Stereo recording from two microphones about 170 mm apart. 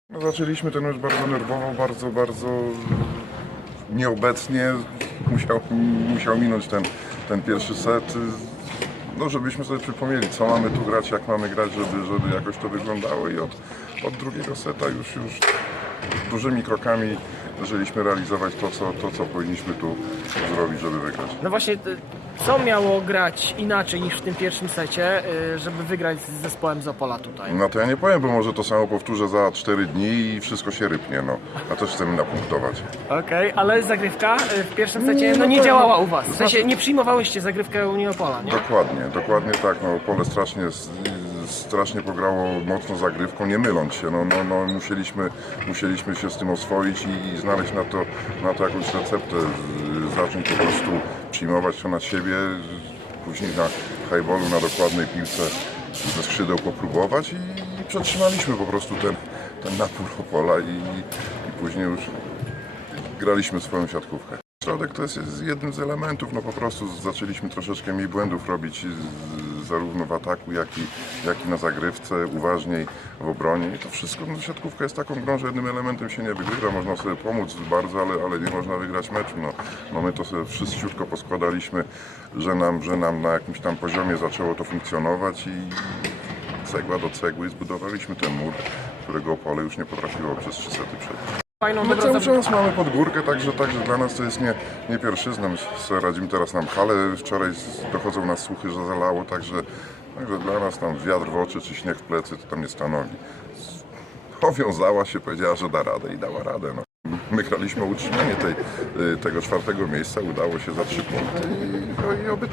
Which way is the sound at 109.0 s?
Centre (ahead or behind).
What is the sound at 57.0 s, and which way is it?
Speech, centre (ahead or behind).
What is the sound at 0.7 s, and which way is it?
Speech, centre (ahead or behind).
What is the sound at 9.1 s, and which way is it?
Speech, 15° right (ahead or behind).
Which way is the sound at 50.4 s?
50° left (ahead or behind).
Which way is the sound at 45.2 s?
5° right (ahead or behind).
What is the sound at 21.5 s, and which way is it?
Speech, 15° right (ahead or behind).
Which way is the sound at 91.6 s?
10° right (ahead or behind).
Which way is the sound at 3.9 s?
Centre (ahead or behind).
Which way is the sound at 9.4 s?
Centre (ahead or behind).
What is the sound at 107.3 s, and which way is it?
A man's voice, centre (ahead or behind).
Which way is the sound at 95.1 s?
20° right (ahead or behind).